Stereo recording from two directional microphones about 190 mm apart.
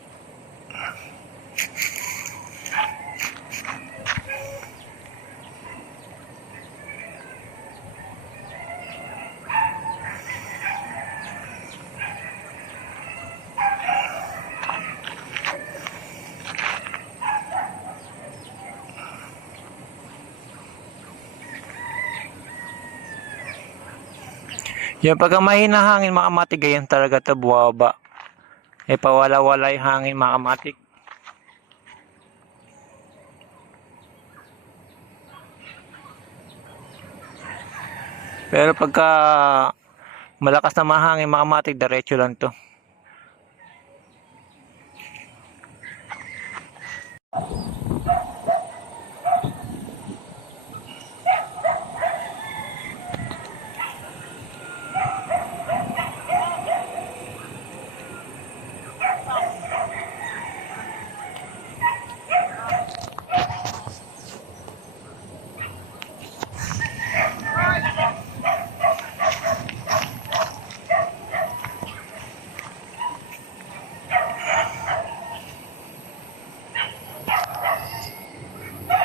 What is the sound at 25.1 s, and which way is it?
A man's voice, 25° right (ahead or behind).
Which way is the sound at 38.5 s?
Centre (ahead or behind).